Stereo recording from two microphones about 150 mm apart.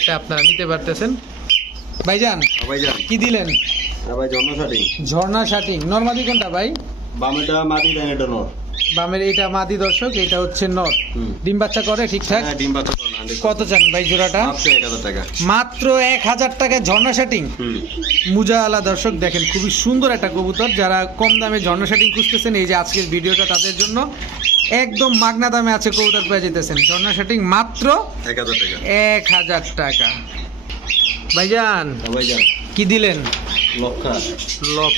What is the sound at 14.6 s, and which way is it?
Speech, 25° left (ahead or behind).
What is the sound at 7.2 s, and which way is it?
A man's voice, 45° left (ahead or behind).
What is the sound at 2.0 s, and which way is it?
A man's voice, 20° right (ahead or behind).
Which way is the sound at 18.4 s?
15° right (ahead or behind).